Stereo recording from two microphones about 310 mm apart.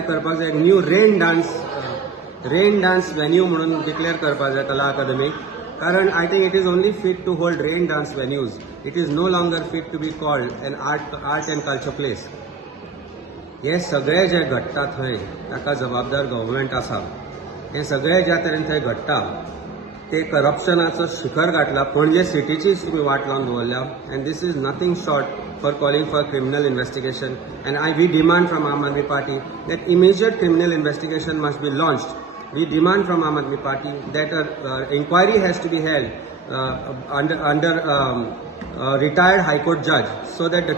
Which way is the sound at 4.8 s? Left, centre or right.
Centre.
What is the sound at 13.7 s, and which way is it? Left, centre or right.
A man's voice, centre.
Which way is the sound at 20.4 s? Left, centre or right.
Centre.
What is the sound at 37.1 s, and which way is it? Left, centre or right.
A man's voice, centre.